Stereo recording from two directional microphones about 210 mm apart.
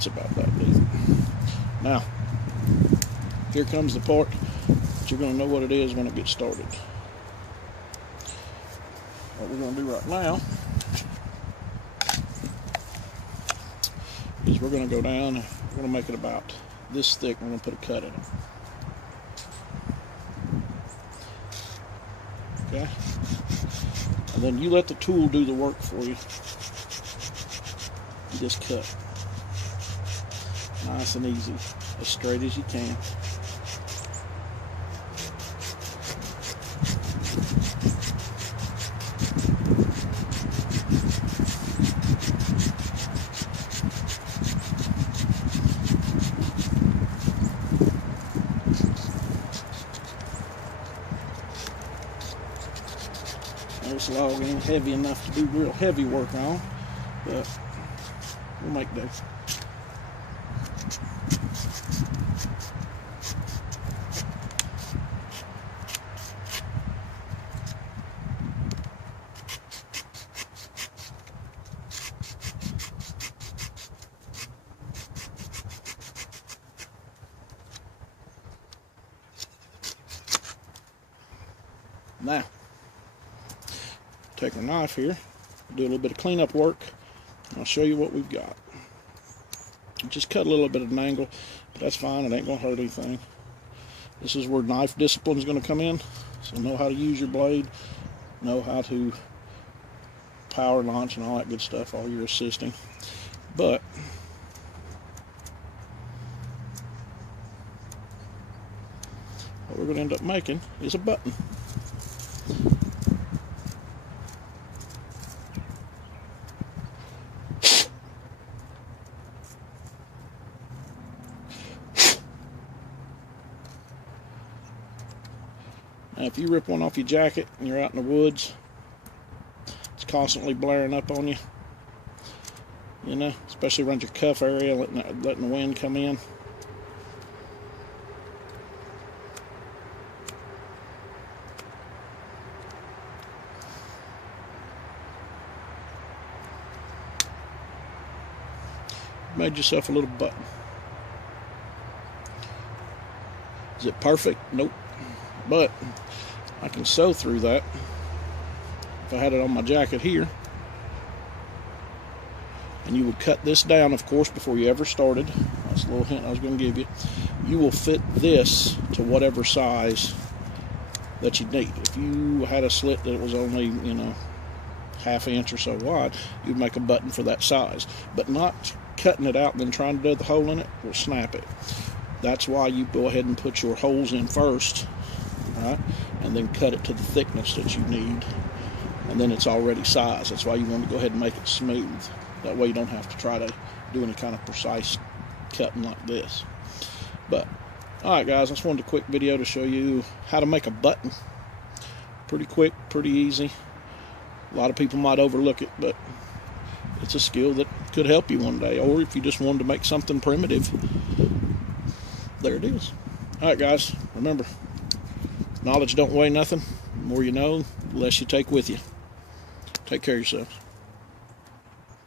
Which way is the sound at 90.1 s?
30° left (ahead or behind).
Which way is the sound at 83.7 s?
35° left (ahead or behind).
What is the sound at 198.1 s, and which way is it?
Speech, 30° left (ahead or behind).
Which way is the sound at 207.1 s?
30° left (ahead or behind).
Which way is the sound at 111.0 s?
30° left (ahead or behind).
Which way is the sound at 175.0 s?
30° left (ahead or behind).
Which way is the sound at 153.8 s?
30° left (ahead or behind).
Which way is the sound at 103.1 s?
30° left (ahead or behind).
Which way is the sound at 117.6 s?
25° left (ahead or behind).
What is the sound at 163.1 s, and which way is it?
Speech, 35° left (ahead or behind).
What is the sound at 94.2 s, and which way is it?
Speech, 25° left (ahead or behind).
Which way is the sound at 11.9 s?
15° left (ahead or behind).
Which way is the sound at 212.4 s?
30° left (ahead or behind).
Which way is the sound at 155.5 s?
30° left (ahead or behind).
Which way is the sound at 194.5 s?
30° left (ahead or behind).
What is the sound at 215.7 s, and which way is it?
Speech, 35° left (ahead or behind).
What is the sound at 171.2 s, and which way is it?
Speech, 30° left (ahead or behind).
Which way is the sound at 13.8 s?
25° left (ahead or behind).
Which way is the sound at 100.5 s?
30° left (ahead or behind).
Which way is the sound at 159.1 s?
35° left (ahead or behind).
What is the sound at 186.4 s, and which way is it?
Speech, 35° left (ahead or behind).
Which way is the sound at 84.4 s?
35° left (ahead or behind).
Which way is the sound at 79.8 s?
Centre (ahead or behind).